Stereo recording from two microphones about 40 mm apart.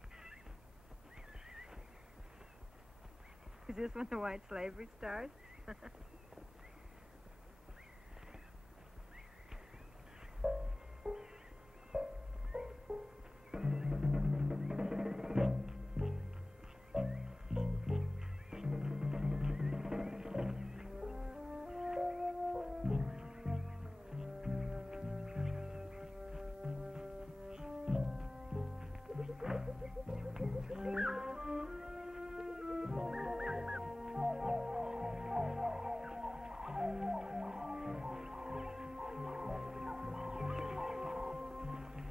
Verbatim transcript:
Is this when the white slavery starts?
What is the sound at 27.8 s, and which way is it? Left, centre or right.
Music, centre.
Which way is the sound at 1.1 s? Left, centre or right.
Centre.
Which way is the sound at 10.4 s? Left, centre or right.
Centre.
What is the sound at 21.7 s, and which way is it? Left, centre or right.
Music, centre.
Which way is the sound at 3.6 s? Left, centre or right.
Centre.